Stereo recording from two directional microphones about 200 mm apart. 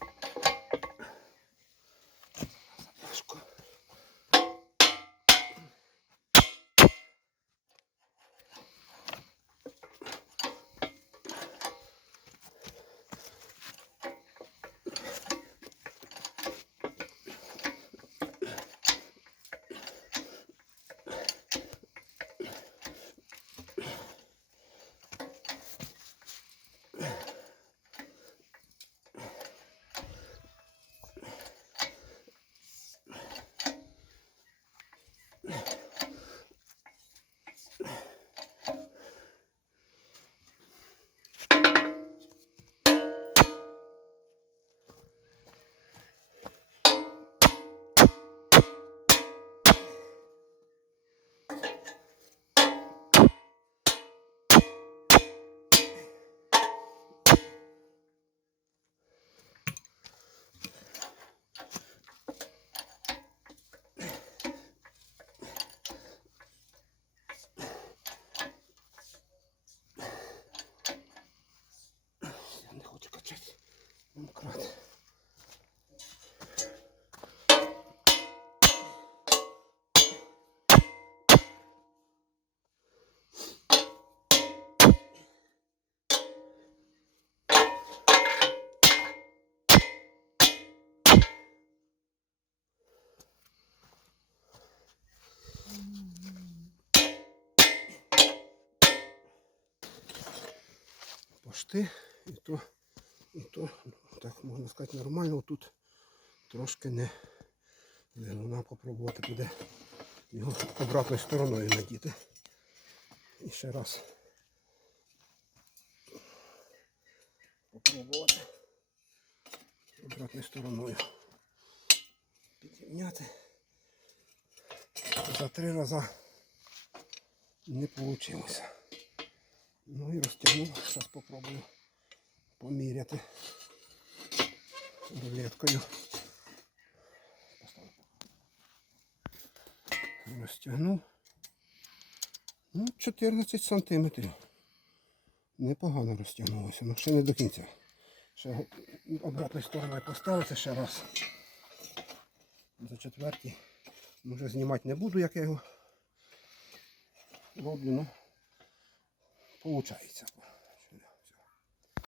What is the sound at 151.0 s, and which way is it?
Mechanisms, 15° right (ahead or behind).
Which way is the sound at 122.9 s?
30° right (ahead or behind).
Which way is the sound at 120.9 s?
20° right (ahead or behind).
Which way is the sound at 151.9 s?
15° right (ahead or behind).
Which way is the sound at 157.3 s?
Centre (ahead or behind).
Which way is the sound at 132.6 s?
Centre (ahead or behind).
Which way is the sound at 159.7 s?
25° right (ahead or behind).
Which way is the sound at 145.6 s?
40° left (ahead or behind).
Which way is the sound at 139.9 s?
Centre (ahead or behind).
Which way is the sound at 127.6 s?
5° right (ahead or behind).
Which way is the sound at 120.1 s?
Centre (ahead or behind).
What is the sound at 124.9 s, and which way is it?
Cutlery, centre (ahead or behind).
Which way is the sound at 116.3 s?
15° left (ahead or behind).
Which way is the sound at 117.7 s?
15° left (ahead or behind).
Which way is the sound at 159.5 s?
Centre (ahead or behind).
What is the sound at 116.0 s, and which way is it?
Wheeze, centre (ahead or behind).